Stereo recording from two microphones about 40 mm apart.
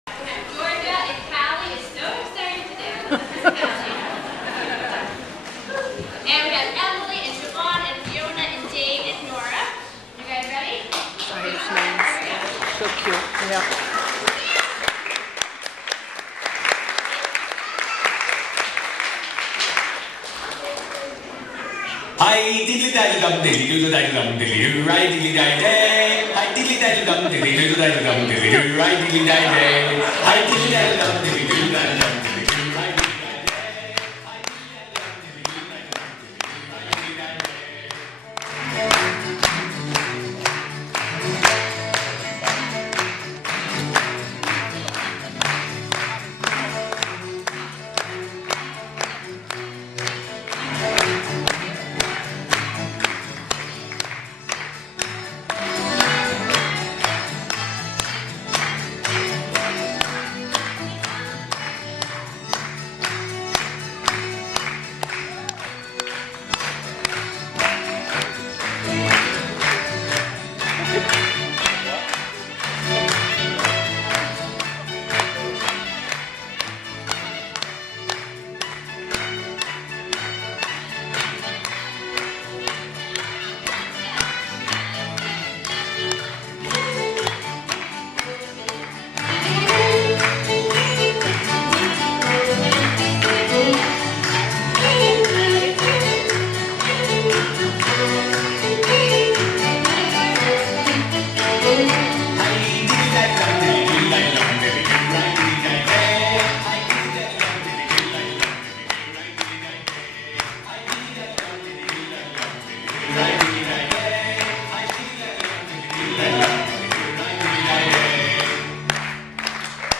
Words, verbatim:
Georgia and Callie is so excited today. And we have Emily and Siobhan and Fiona and Dave and Nora. You guys ready? Sorry, names. So cute. Yeah. Hi, diddly daddy dum diddly doo daddy dum diddly doo right diddly daddy day. Hi, diddly daddy dum diddly doo daddy dum diddly doo right diddly daddy day. Hi, diddly daddy dum diddly doo daddy dum diddly doo right diddly daddy day. Hi, diddly daddy dum diddly doo daddy dum diddly doo right diddly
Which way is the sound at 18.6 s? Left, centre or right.
Centre.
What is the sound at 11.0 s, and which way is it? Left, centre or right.
Tap, centre.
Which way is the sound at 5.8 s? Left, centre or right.
Centre.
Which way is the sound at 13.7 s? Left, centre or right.
Centre.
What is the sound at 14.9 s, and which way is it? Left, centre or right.
Applause, right.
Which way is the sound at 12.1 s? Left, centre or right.
Centre.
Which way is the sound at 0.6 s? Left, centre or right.
Centre.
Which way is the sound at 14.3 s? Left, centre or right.
Centre.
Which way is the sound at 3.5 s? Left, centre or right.
Centre.